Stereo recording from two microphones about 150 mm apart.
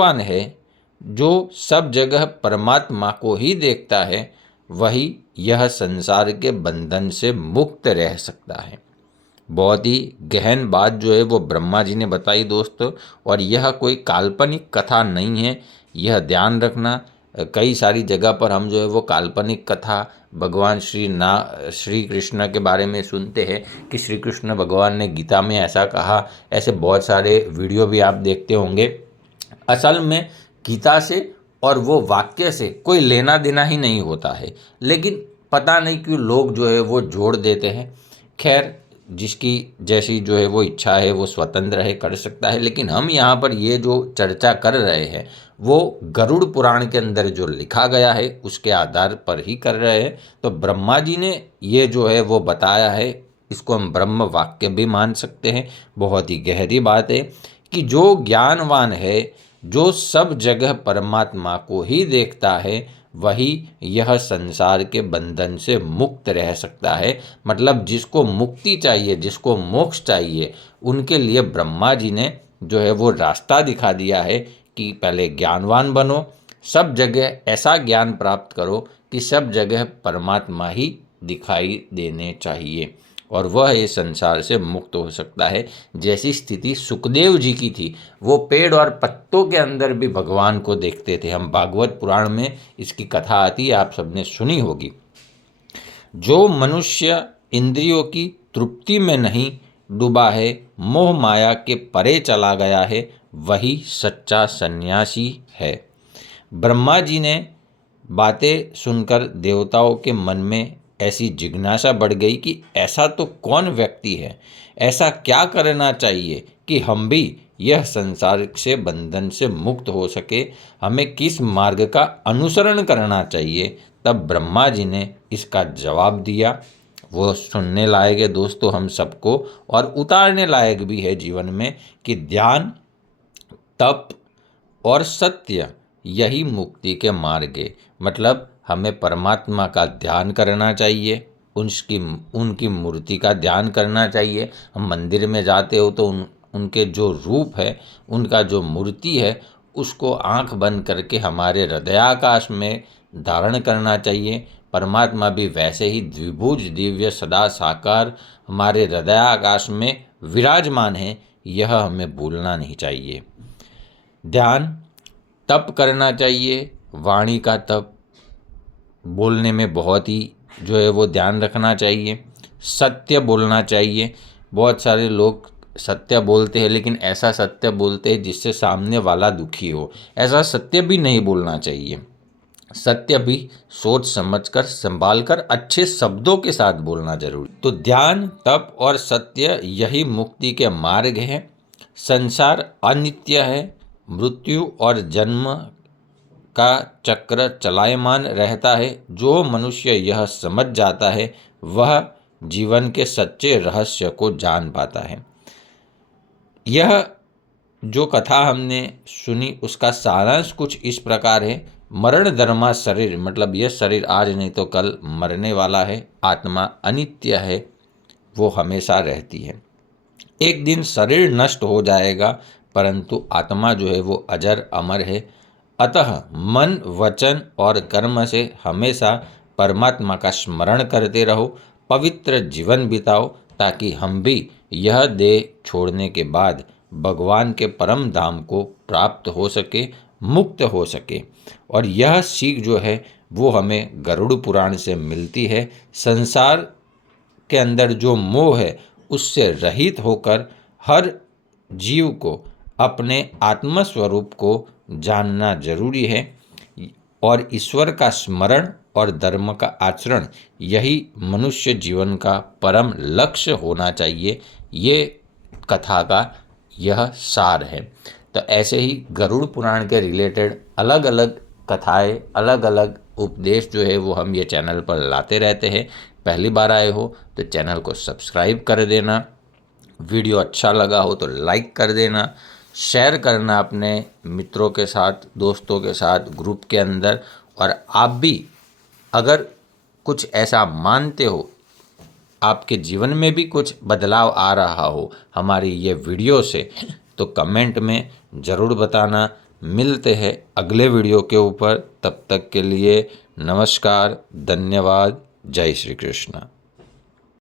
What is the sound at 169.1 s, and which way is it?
Speech, 30° left (ahead or behind).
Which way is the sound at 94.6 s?
35° left (ahead or behind).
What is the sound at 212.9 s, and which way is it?
Speech, 40° left (ahead or behind).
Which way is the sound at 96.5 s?
30° left (ahead or behind).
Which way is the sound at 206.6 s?
45° left (ahead or behind).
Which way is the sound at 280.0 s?
30° left (ahead or behind).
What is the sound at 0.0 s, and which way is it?
Speech, 35° left (ahead or behind).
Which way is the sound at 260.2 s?
45° left (ahead or behind).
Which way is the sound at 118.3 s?
40° left (ahead or behind).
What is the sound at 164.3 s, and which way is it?
Speech, 40° left (ahead or behind).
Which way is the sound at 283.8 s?
30° left (ahead or behind).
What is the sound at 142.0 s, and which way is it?
Speech, 20° left (ahead or behind).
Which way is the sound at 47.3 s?
25° left (ahead or behind).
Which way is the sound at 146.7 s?
30° left (ahead or behind).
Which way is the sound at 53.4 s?
20° left (ahead or behind).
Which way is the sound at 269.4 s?
15° left (ahead or behind).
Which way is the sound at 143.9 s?
20° left (ahead or behind).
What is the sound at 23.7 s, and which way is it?
Speech, 15° left (ahead or behind).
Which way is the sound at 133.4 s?
40° left (ahead or behind).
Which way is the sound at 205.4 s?
45° left (ahead or behind).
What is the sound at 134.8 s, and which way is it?
Speech, 40° left (ahead or behind).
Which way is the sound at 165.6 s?
35° left (ahead or behind).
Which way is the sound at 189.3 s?
40° left (ahead or behind).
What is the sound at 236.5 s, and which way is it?
Speech, 40° left (ahead or behind).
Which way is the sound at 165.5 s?
35° left (ahead or behind).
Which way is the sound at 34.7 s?
20° left (ahead or behind).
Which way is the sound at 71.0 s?
30° left (ahead or behind).